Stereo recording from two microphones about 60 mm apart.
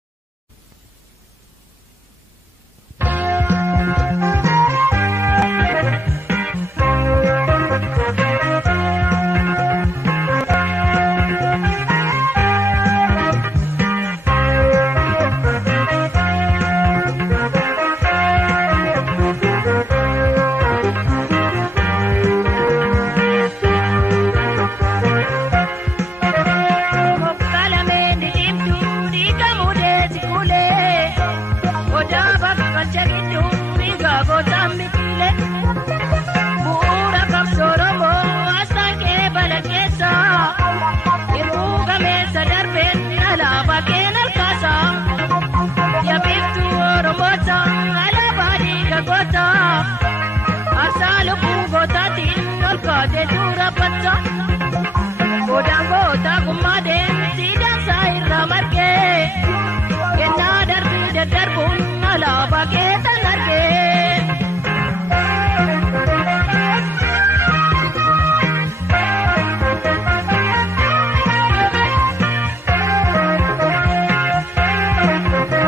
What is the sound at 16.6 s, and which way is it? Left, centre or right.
Music, right.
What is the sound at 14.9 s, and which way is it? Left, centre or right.
Music, right.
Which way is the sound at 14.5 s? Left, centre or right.
Right.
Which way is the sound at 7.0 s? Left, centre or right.
Right.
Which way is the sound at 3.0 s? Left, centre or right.
Right.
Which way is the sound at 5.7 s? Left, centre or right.
Right.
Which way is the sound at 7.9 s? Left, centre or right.
Right.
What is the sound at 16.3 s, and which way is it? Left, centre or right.
Music, right.